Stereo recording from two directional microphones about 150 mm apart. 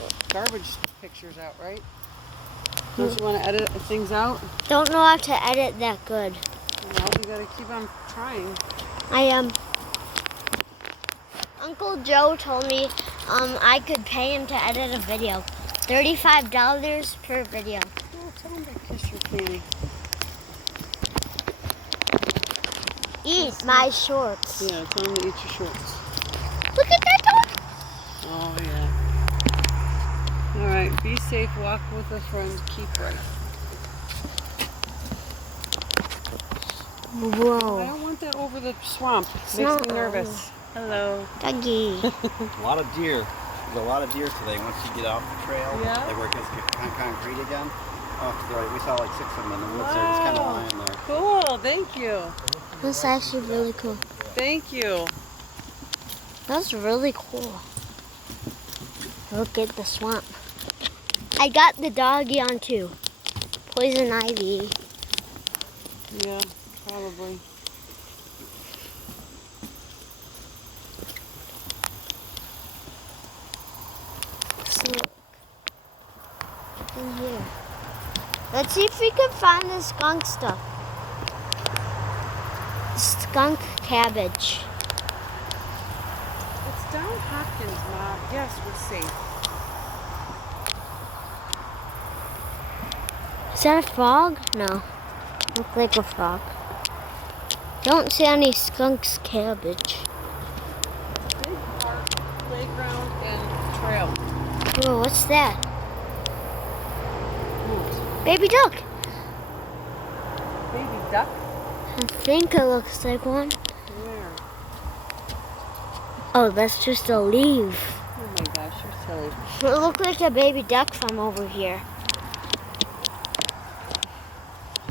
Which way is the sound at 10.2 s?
60° right (ahead or behind).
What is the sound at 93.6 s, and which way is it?
Speech, 10° right (ahead or behind).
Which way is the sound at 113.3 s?
Centre (ahead or behind).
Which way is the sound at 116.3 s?
10° left (ahead or behind).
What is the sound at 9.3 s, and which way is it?
Speech, 25° left (ahead or behind).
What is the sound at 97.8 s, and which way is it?
Speech, 5° left (ahead or behind).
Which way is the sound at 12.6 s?
40° left (ahead or behind).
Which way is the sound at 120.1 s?
10° left (ahead or behind).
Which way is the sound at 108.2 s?
5° right (ahead or behind).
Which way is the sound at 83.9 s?
Centre (ahead or behind).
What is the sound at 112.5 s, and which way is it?
Speech, 20° left (ahead or behind).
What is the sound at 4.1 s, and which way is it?
Speech, 5° left (ahead or behind).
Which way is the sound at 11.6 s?
50° left (ahead or behind).